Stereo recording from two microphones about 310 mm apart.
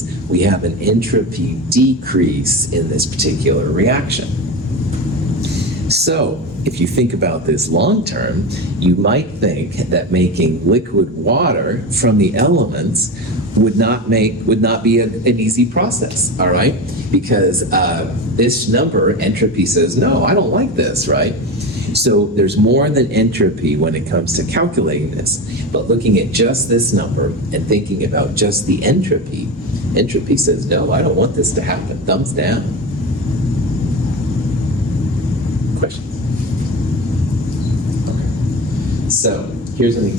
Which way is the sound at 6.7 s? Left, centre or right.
Right.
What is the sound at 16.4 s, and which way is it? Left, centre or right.
Speech, right.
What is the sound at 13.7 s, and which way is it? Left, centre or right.
Speech, right.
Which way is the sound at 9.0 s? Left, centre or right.
Right.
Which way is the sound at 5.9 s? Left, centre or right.
Right.